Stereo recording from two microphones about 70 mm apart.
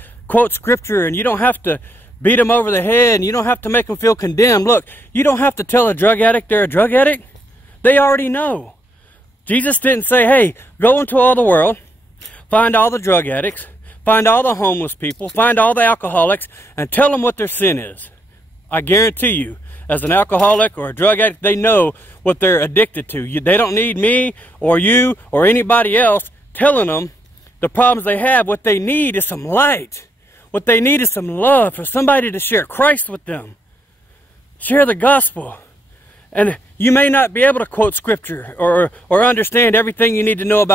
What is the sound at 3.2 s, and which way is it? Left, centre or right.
Speech, left.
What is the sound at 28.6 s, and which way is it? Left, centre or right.
Speech, left.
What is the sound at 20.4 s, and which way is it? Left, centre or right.
Speech, centre.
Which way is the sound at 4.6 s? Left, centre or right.
Left.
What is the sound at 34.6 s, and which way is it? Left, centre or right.
Speech, left.